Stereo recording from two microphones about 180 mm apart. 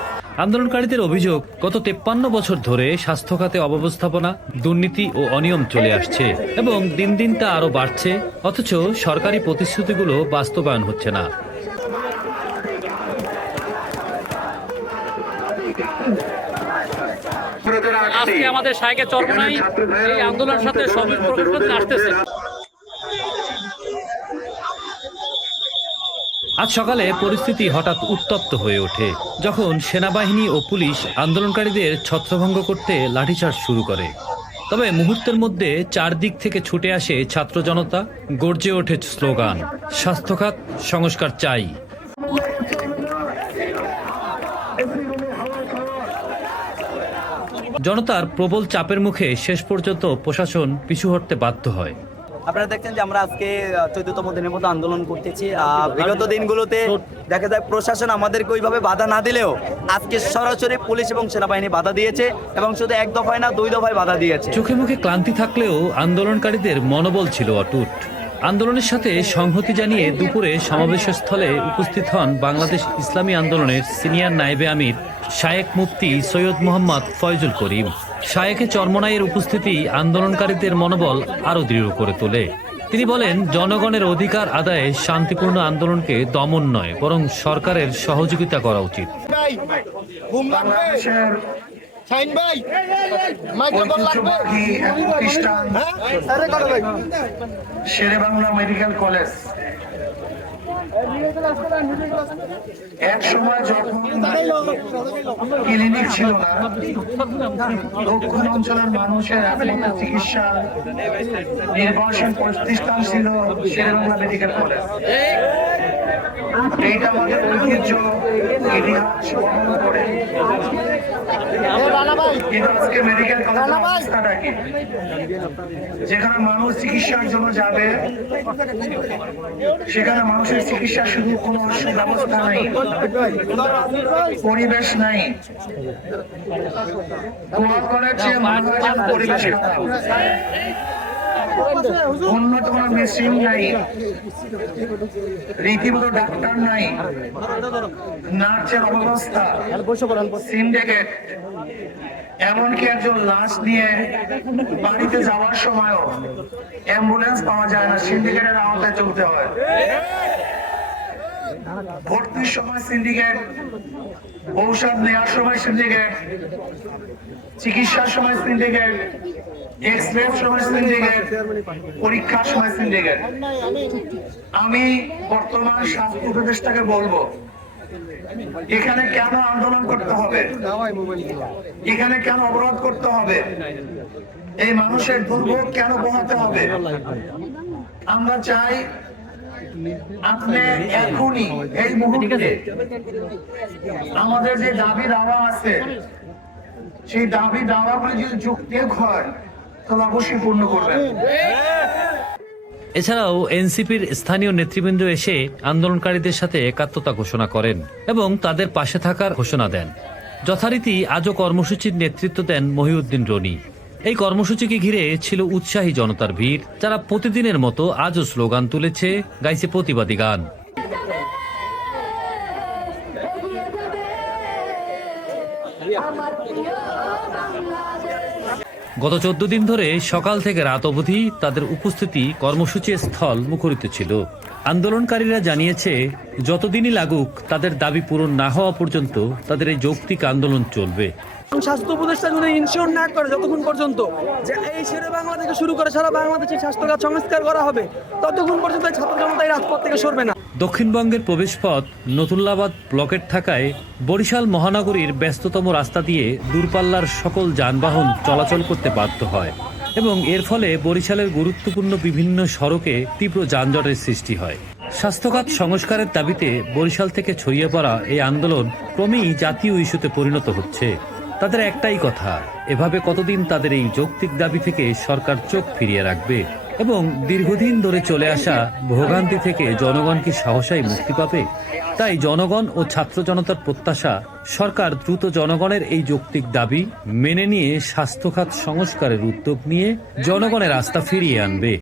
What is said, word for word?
আন্দোলনকারীদের অভিযোগ, গত তেপ্পান্ন বছর ধরে স্বাস্থ্য খাতে অব্যবস্থাপনা, দুর্নীতি ও অনিয়ম চলে আসছে এবং দিন দিন তা আরও বাড়ছে, অথচ সরকারি প্রতিশ্রুতিগুলো বাস্তবায়ন হচ্ছে না। আজকে আমাদের শাইখের চরমোনাই এই আন্দোলনের সাথে সম্মিলিত প্রকাশ করতে আসতেছে। আজ সকালে পরিস্থিতি হঠাৎ উত্তপ্ত হয়ে ওঠে যখন সেনাবাহিনী ও পুলিশ আন্দোলনকারীদের ছত্রভঙ্গ করতে লাঠিচার্জ শুরু করে। তবে মুহূর্তের মধ্যে চারদিক থেকে ছুটে আসে ছাত্র জনতা, গর্জে ওঠে স্লোগান, স্বাস্থ্যখাত সংস্কার চাই। জনতার প্রবল চাপের মুখে শেষ পর্যন্ত প্রশাসন পিছু হটতে বাধ্য হয়। আপনারা দেখছেন যে আমরা আজকে চৌদ্দতম দিনের মতো আন্দোলন করতেছি। বিগত দিনগুলোতে দেখা যায় প্রশাসন আমাদেরকে ওইভাবে বাধা না দিলেও আজকে সরাসরি পুলিশ এবং সেনাবাহিনী বাধা দিয়েছে এবং শুধু এক দফায় না দুই দফায় বাধা দিয়েছে। চোখে মুখে ক্লান্তি থাকলেও আন্দোলনকারীদের মনোবল ছিল অটুট। আন্দোলনের সাথে সংহতি জানিয়ে দুপুরে সমাবেশস্থলে উপস্থিত হন বাংলাদেশ ইসলামী আন্দোলনের সিনিয়র নায়েবে আমির শায়েখ মুফতি সৈয়দ মোহাম্মদ ফয়জুল করিম। শায়েখে চরমোনাইয়ের উপস্থিতি আন্দোলনকারীদের মনোবল আরও দৃঢ় করে তোলে। তিনি বলেন, জনগণের অধিকার আদায়ে শান্তিপূর্ণ আন্দোলনকে দমন নয়, বরং সরকারের সহযোগিতা করা উচিত। শেরেবাংলা মেডিকেল কলেজ এক সময় যখন ক্লিনিক ছিল না, দক্ষিণ অঞ্চলের মানুষের একমাত্র চিকিৎসা নির্ভরশীল প্রতিষ্ঠান ছিল শেরেবাংলা মেডিকেল কলেজ। এইটা আমাদের ঐতিহ্য, ইতিহাস বহন করে। আজকে মেডিকেল কলেজের অবস্থাটা কি? যেখানে মানুষ চিকিৎসার জন্য যাবে সেখানে মানুষের চিকিৎসা শুধু কোনো ব্যবস্থা নাই, পরিবেশ নাই। কোয়ালগড়ের চেয়ে মহাজন পরিবেশ খারাপ, উন্নত কোনো মেশিন নাই, রীতিমতো ডাক্তার নাই, নার্সের অবস্থা, সিন্ডিকেট, এমনকি একজন লাশ নিয়ে বাড়িতে যাওয়ার সময়ও অ্যাম্বুলেন্স পাওয়া যায় না, সিন্ডিকেটের আওতায় চলতে হয়। ভর্তির সময় সিন্ডিকেট, ঔষধ নেওয়ার সময় সিন্ডিকেট, চিকিৎসার সময় সিন্ডিকেট, এক্সরের সময় সিন্ডিকেট, পরীক্ষার সময় সিন্ডিকেট। আমি বর্তমান স্বাস্থ্য উপদেষ্টাকে বলবো, এখানে কেন আন্দোলন করতে হবে, এখানে কেন অবরোধ করতে হবে, এই মানুষের দুর্ভোগ কেন পোহাতে হবে? আমরা চাই আপনি এখনই এই মুহূর্তে আমাদের যে দাবি দাওয়া আছে সেই দাবি দাওয়াগুলি যদি যুক্তিক হয় তাহলে অবশ্যই পূর্ণ করবেন। এছাড়াও এনসিপির স্থানীয় নেতৃবৃন্দ এসে আন্দোলনকারীদের সাথে একাত্মতা ঘোষণা করেন এবং তাদের পাশে থাকার ঘোষণা দেন। যথারীতি আজও কর্মসূচির নেতৃত্ব দেন মহিউদ্দিন রনি। এই কর্মসূচিকে ঘিরে ছিল উৎসাহী জনতার ভিড়, যারা প্রতিদিনের মতো আজও স্লোগান তুলেছে, গাইছে প্রতিবাদী গান। গত চোদ্দ দিন ধরে সকাল থেকে রাত অবধি তাদের উপস্থিতি কর্মসূচির স্থল মুখরিত ছিল। আন্দোলনকারীরা জানিয়েছে, যতদিনই লাগুক তাদের দাবি পূরণ না হওয়া পর্যন্ত তাদের এই যৌক্তিক আন্দোলন চলবে। স্বাস্থ্য উপদেষ্টা যদি ইনশিওর না করে যতক্ষণ পর্যন্ত যে এই শেরে বাংলা থেকে শুরু করে সারা বাংলাদেশের স্বাস্থ্যখাত সংস্কার করা হবে, ততক্ষণ পর্যন্ত ছাত্র জনতা এই রাজপথ থেকে সরবে না। দক্ষিণবঙ্গের প্রবেশপথ নতুল্লাবাদ ব্লকেট থাকায় বরিশাল মহানগরীর ব্যস্ততম রাস্তা দিয়ে দূরপাল্লার সকল যানবাহন চলাচল করতে বাধ্য হয় এবং এর ফলে বরিশালের গুরুত্বপূর্ণ বিভিন্ন সড়কে তীব্র যানজটের সৃষ্টি হয়। স্বাস্থ্যখাত সংস্কারের দাবিতে বরিশাল থেকে ছড়িয়ে পড়া এই আন্দোলন ক্রমেই জাতীয় ইস্যুতে পরিণত হচ্ছে। তাদের একটাই কথা, এভাবে কতদিন তাদের এই যৌক্তিক দাবি থেকে সরকার চোখ ফিরিয়ে রাখবে এবং দীর্ঘদিন ধরে চলে আসা ভোগান্তি থেকে জনগণ কি সহসাই মুক্তি পাবে? তাই জনগণ ও ছাত্র জনতার প্রত্যাশা, সরকার দ্রুত জনগণের এই যৌক্তিক দাবি মেনে নিয়ে স্বাস্থ্যখাত সংস্কারের উদ্যোগ নিয়ে জনগণের আস্থা ফিরিয়ে আনবে।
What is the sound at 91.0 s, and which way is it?
A man's voice, 55° right (ahead or behind).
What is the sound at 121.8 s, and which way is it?
Speech, 30° left (ahead or behind).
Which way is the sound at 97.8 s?
55° right (ahead or behind).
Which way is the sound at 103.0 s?
55° right (ahead or behind).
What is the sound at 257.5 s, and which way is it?
A man's voice, 10° left (ahead or behind).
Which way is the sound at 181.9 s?
50° right (ahead or behind).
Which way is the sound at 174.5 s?
55° right (ahead or behind).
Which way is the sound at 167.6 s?
50° right (ahead or behind).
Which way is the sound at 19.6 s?
65° left (ahead or behind).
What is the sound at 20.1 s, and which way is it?
A man's voice, 5° left (ahead or behind).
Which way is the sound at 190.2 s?
55° right (ahead or behind).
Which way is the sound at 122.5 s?
55° right (ahead or behind).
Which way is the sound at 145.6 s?
55° right (ahead or behind).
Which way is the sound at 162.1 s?
55° right (ahead or behind).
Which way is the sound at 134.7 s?
55° right (ahead or behind).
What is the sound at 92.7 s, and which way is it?
A man's voice, 50° right (ahead or behind).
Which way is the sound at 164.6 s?
55° right (ahead or behind).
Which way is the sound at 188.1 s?
55° right (ahead or behind).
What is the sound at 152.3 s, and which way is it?
A man's voice, 55° right (ahead or behind).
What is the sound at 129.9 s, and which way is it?
A man's voice, 55° right (ahead or behind).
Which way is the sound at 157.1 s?
55° right (ahead or behind).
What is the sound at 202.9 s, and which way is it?
Speech, 5° left (ahead or behind).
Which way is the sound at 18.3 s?
5° left (ahead or behind).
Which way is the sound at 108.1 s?
55° right (ahead or behind).